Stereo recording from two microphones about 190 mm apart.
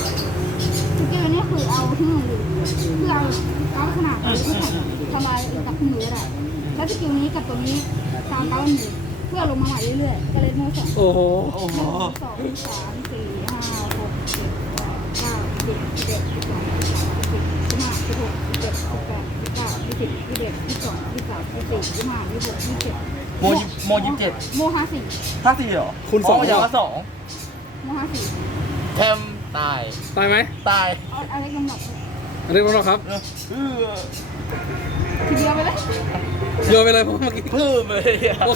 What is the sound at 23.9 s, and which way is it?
Speech, 20° right (ahead or behind).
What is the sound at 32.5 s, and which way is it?
Speech, 55° left (ahead or behind).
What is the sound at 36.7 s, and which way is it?
A man's voice, 50° left (ahead or behind).